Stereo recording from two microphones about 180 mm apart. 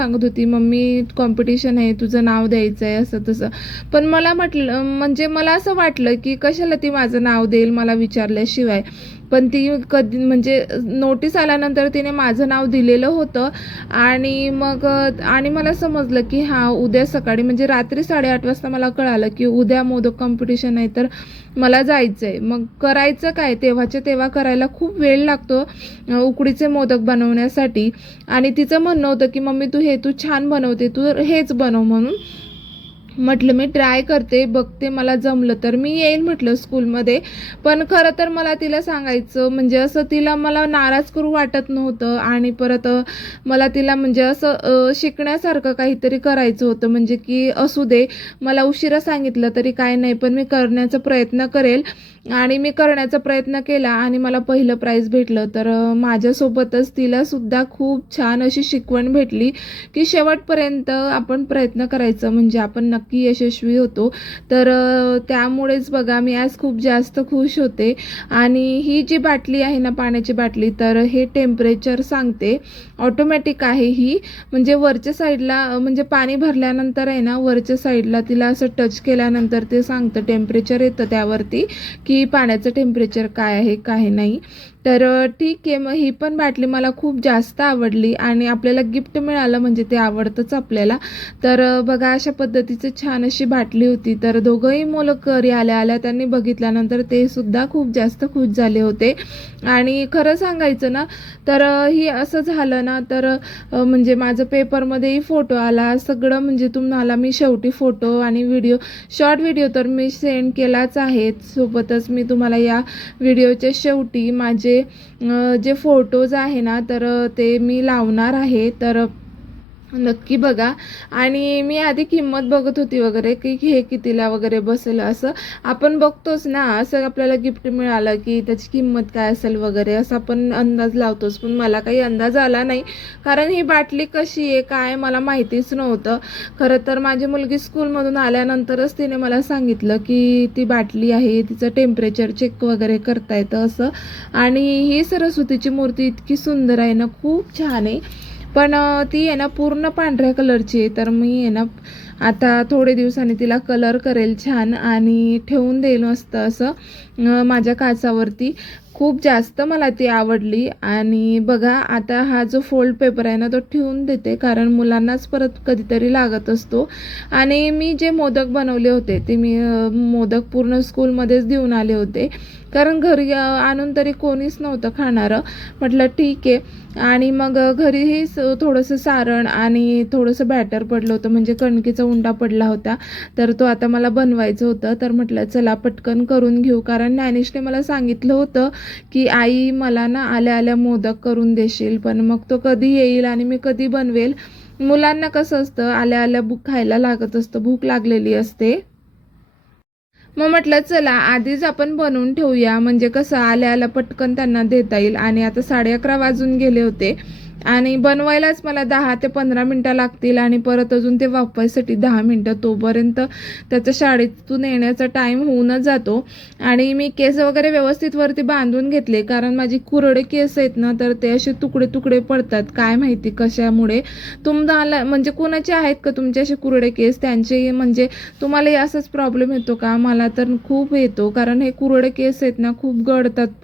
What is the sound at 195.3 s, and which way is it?
A woman's voice, centre (ahead or behind).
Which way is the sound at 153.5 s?
55° left (ahead or behind).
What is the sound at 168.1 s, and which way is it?
A woman's voice, 55° left (ahead or behind).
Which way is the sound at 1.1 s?
55° left (ahead or behind).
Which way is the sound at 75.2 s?
50° left (ahead or behind).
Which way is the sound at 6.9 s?
55° left (ahead or behind).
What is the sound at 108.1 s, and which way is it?
Speech, 55° left (ahead or behind).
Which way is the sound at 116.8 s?
50° left (ahead or behind).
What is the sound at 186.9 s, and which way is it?
A woman's voice, 5° right (ahead or behind).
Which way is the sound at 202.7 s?
55° left (ahead or behind).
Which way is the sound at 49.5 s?
50° left (ahead or behind).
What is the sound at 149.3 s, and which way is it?
Speech, 55° left (ahead or behind).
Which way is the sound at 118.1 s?
5° right (ahead or behind).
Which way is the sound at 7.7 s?
55° left (ahead or behind).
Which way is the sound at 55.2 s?
5° right (ahead or behind).